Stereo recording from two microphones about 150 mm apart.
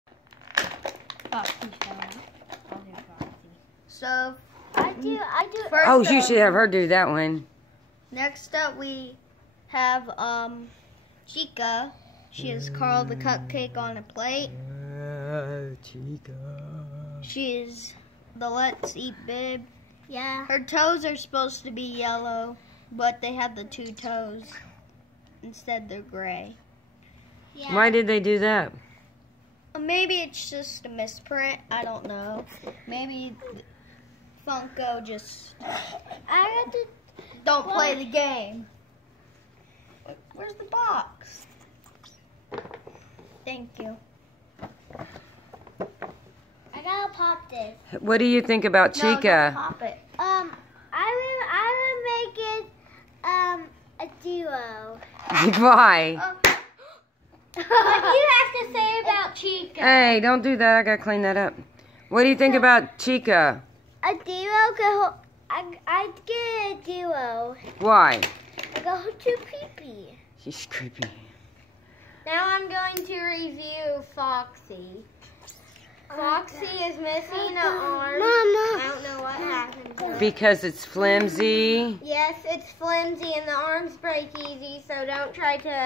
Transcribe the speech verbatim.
Oh, please don't. I'll do Foxy. So I do. I do. First oh, you up, should have her do that one. Next up, we have um, Chica. She is Carl the Cupcake on a plate. Uh, Chica. She is the Let's Eat bib. Yeah. Her toes are supposed to be yellow, but they have the two toes. Instead, they're gray. Yeah. Why did they do that? Maybe it's just a misprint. I don't know. Maybe Funko just I had to don't what? play the game. Where's the box? Thank you. I gotta pop this. What do you think about Chica? No, don't pop it. Um, I would I would make it um a duo. Why? Um, what do you have to say about Chica? Hey, don't do that. I gotta clean that up. What do you think about Chica? A duo could I I'd get a duo. Why? I go too creepy. She's creepy. Now I'm going to review Foxy. Foxy is missing an arm. Mama. I don't know what happened to it. Because it's flimsy? Yes, it's flimsy and the arms break easy, so don't try to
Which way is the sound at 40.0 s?
45° left (ahead or behind).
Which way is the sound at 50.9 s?
5° left (ahead or behind).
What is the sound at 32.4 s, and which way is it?
Speech, 15° left (ahead or behind).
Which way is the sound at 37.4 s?
35° left (ahead or behind).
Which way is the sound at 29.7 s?
55° left (ahead or behind).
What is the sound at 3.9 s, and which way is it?
A child's voice, 25° left (ahead or behind).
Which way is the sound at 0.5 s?
25° right (ahead or behind).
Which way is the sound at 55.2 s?
10° right (ahead or behind).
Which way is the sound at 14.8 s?
5° left (ahead or behind).